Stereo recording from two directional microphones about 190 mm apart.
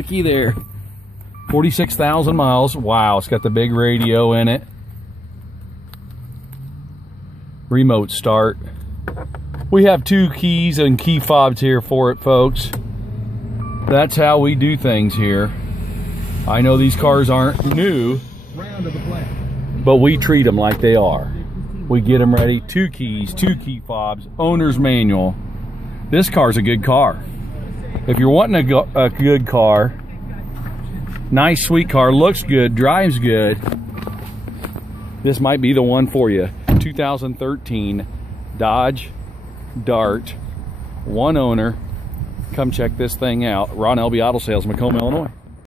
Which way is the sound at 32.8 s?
5° left (ahead or behind).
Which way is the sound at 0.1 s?
30° left (ahead or behind).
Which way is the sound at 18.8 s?
45° left (ahead or behind).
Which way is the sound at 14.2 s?
10° left (ahead or behind).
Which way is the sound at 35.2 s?
20° left (ahead or behind).